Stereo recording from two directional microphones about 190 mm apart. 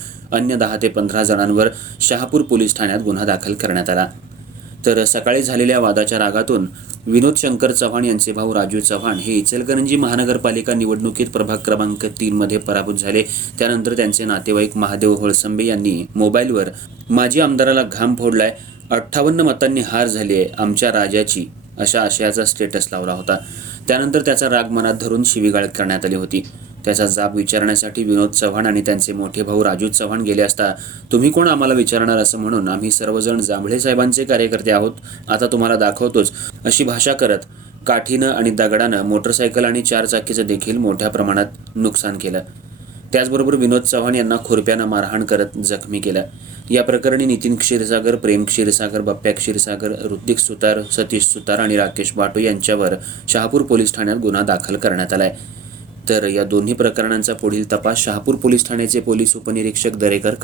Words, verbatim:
अन्य दहा ते पंधरा जणांवर शहापूर पोलीस ठाण्यात गुन्हा दाखल करण्यात आला. तर सकाळी झालेल्या वादाच्या रागातून विनोद शंकर चव्हाण यांचे भाऊ राजू चव्हाण हे इचलकरंजी महानगरपालिका निवडणुकीत प्रभाग क्रमांक तीन मध्ये पराभूत झाले. त्यानंतर त्यांचे नातेवाईक महादेव होळसंबे यांनी मोबाईलवर माजी आमदाराला घाम फोडलाय, अठ्ठावन्न मतांनी हार झाली आहे आमच्या राजाची, अशा आशयाचा स्टेटस लावला होता. त्यानंतर त्याचा राग मनात धरून शिवीगाळ करण्यात आली होती. त्याचा जाब विचारण्यासाठी विनोद चव्हाण आणि त्यांचे मोठे भाऊ राजू चव्हाण गेले असता तुम्ही कोण आम्हाला विचारणार असं म्हणून आम्ही सर्वजण जांभळे साहेबांचे कार्यकर्ते आहोत, आता तुम्हाला दाखवतोच, अशी भाषा करत काठीनं आणि दगडानं मोटरसायकल आणि चार चाकीचं देखील मोठ्या प्रमाणात नुकसान केलं. त्याचबरोबर विनोद चव्हाण यांना खुरप्यानं मारहाण करत जखमी केलं. या प्रकरणी नितीन क्षीरसागर, प्रेम क्षीरसागर, बप्प्या क्षीरसागर, ऋतिक सुतार, सतीश सुतार आणि राकेश बाटो यांच्यावर शहापूर पोलीस ठाण्यात गुन्हा दाखल करण्यात आलाय. तर या दोन्ही प्रकरणांचा पुढील तपास शहापूर पोलीस ठाण्याचे पोलीस उपनिरीक्षक दरेकर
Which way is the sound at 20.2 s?
50° right (ahead or behind).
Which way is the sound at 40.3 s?
45° right (ahead or behind).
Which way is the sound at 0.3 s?
45° right (ahead or behind).